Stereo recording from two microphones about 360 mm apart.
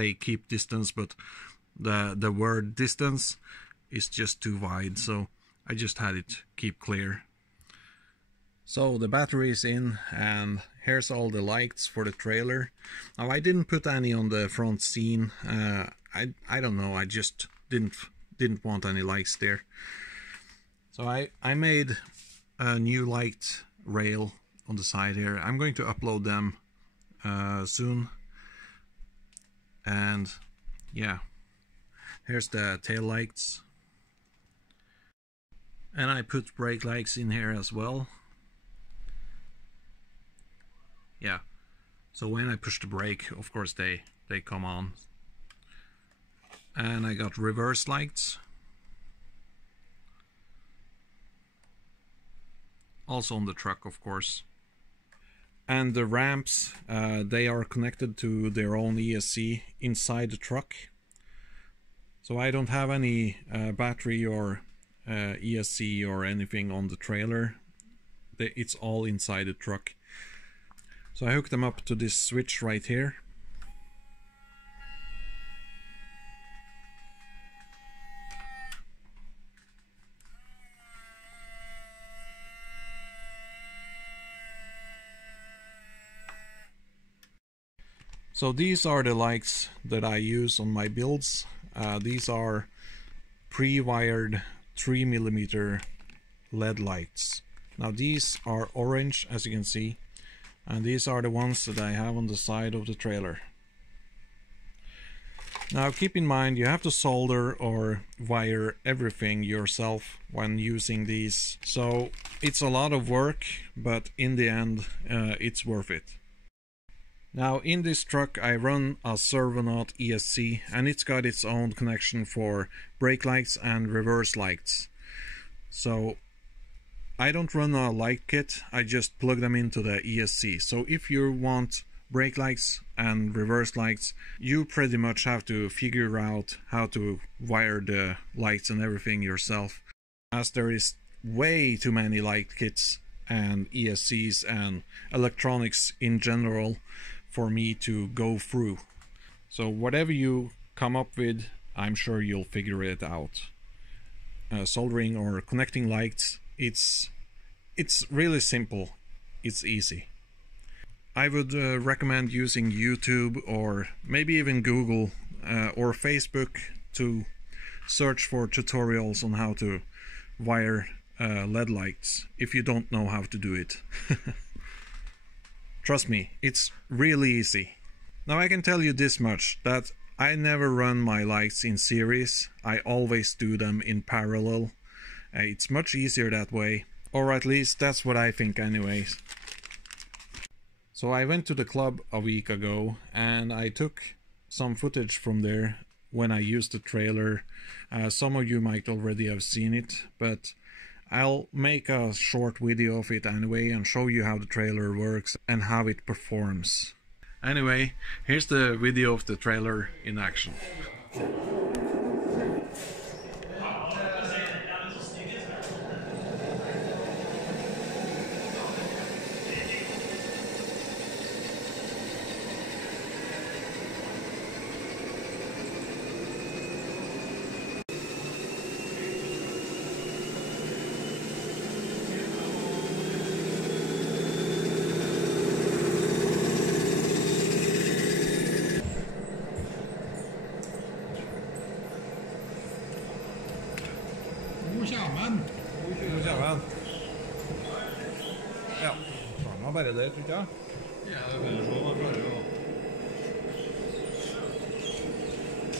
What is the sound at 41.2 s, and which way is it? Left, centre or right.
Speech, centre.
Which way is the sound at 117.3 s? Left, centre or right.
Centre.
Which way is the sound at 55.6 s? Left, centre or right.
Centre.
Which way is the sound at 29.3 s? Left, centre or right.
Centre.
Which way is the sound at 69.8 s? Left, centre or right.
Centre.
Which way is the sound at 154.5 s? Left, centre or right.
Centre.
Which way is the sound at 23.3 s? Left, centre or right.
Centre.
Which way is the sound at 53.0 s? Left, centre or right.
Centre.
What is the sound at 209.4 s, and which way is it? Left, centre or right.
Speech, centre.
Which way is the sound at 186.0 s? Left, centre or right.
Centre.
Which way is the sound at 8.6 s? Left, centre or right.
Centre.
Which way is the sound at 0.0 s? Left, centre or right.
Centre.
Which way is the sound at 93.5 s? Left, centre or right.
Centre.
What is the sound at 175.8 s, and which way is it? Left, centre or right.
Speech, centre.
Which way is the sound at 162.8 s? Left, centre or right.
Centre.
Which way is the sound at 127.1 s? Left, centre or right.
Centre.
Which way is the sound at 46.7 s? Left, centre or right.
Centre.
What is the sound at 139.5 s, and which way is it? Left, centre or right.
Speech, centre.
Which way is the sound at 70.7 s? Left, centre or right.
Centre.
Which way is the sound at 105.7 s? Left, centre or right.
Centre.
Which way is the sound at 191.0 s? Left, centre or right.
Centre.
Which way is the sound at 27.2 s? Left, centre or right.
Centre.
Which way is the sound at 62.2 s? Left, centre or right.
Centre.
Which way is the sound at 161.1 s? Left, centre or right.
Centre.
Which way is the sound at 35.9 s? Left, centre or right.
Centre.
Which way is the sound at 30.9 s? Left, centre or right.
Centre.